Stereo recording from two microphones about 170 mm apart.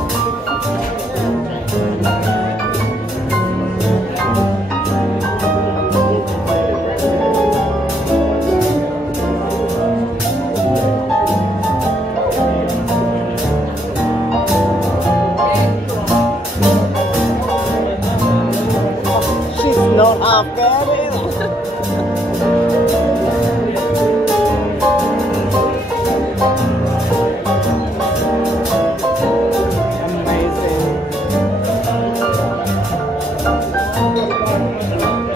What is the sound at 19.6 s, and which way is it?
Music, 35° left (ahead or behind).